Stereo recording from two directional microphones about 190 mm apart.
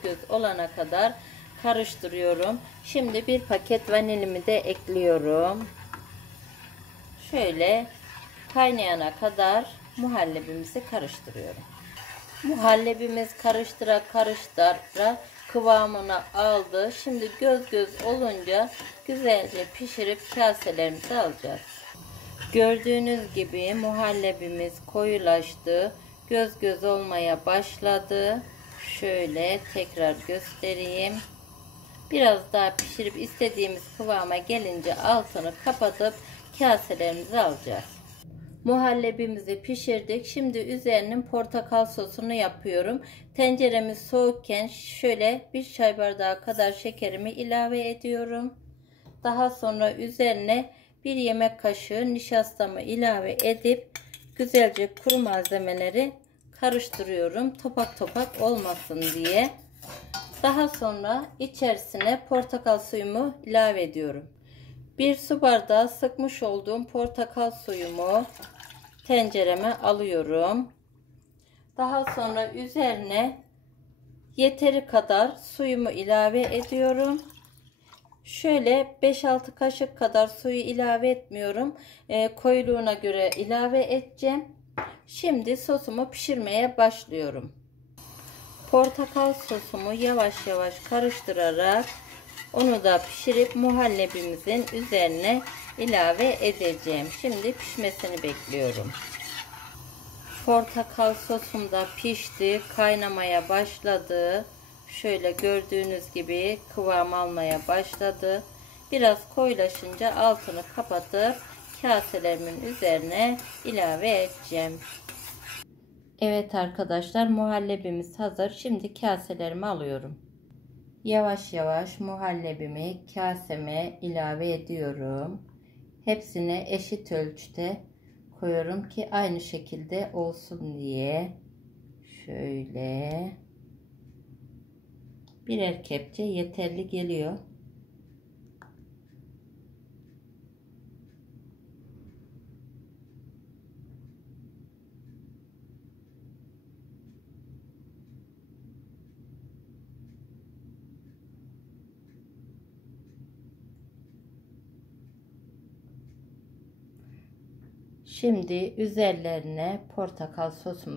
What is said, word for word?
göz olana kadar karıştırıyorum. Şimdi bir paket vanilimi de ekliyorum. Şöyle kaynayana kadar muhallebimizi karıştırıyorum. Muhallebimiz karıştıra karıştıra kıvamını aldı. Şimdi göz göz olunca güzelce pişirip kaselerimize alacağız. Gördüğünüz gibi muhallebimiz koyulaştı. Göz göz olmaya başladı. Şöyle tekrar göstereyim. Biraz daha pişirip istediğimiz kıvama gelince altını kapatıp kaselerimize alacağız. Muhallebimizi pişirdik. Şimdi üzerinin portakal sosunu yapıyorum. Tenceremiz soğukken şöyle bir çay bardağı kadar şekerimi ilave ediyorum. Daha sonra üzerine bir yemek kaşığı nişastamı ilave edip güzelce kuru malzemeleri karıştırıyorum. Topak topak olmasın diye. Daha sonra içerisine portakal suyumu ilave ediyorum. Bir su bardağı sıkmış olduğum portakal suyumu tencereme alıyorum. Daha sonra üzerine yeteri kadar suyumu ilave ediyorum. Şöyle beş altı kaşık kadar suyu ilave etmiyorum. E, koyuluğuna göre ilave edeceğim. Şimdi sosumu pişirmeye başlıyorum. Portakal sosumu yavaş yavaş karıştırarak onu da pişirip muhallebimizin üzerine ilave edeceğim. Şimdi pişmesini bekliyorum. Portakal sosum da pişti, kaynamaya başladı. Şöyle gördüğünüz gibi kıvam almaya başladı. Biraz koyulaşınca altını kapatıp kaselerimin üzerine ilave edeceğim. Evet arkadaşlar, muhallebimiz hazır. Şimdi kaselerimi alıyorum. Yavaş yavaş muhallebimi kaseme ilave ediyorum. Hepsine eşit ölçüde koyuyorum ki aynı şekilde olsun diye. Şöyle birer kepçe yeterli geliyor. Şimdi üzerlerine portakal sosumu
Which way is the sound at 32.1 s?
35° left (ahead or behind).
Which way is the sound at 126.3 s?
20° right (ahead or behind).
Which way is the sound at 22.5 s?
35° left (ahead or behind).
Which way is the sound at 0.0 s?
30° left (ahead or behind).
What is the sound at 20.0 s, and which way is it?
Speech, 30° left (ahead or behind).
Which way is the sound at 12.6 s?
25° left (ahead or behind).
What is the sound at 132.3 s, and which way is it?
A woman's voice, 15° right (ahead or behind).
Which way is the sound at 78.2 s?
25° left (ahead or behind).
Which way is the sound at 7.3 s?
30° left (ahead or behind).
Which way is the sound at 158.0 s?
5° right (ahead or behind).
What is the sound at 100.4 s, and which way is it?
Speech, 40° left (ahead or behind).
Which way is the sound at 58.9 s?
30° left (ahead or behind).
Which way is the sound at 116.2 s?
Centre (ahead or behind).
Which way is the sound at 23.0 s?
35° left (ahead or behind).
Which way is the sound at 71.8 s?
15° left (ahead or behind).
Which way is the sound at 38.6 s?
30° left (ahead or behind).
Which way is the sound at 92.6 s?
40° left (ahead or behind).